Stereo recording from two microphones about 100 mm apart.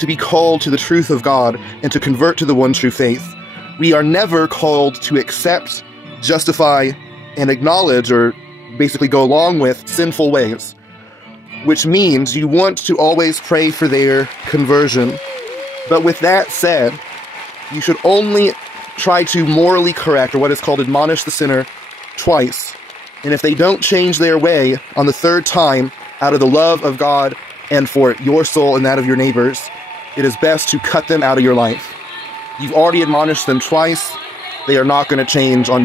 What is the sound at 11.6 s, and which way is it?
Speech, 30° left (ahead or behind).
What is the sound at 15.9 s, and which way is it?
Speech, 25° left (ahead or behind).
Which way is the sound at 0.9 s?
25° left (ahead or behind).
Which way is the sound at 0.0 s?
15° left (ahead or behind).